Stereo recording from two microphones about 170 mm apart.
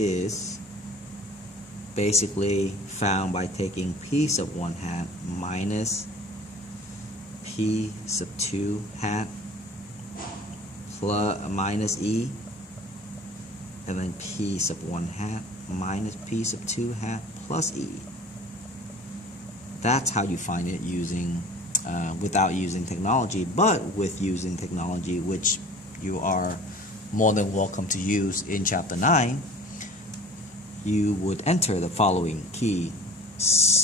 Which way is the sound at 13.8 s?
45° left (ahead or behind).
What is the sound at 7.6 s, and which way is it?
Speech, 40° left (ahead or behind).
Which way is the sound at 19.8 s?
40° left (ahead or behind).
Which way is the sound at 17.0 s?
40° left (ahead or behind).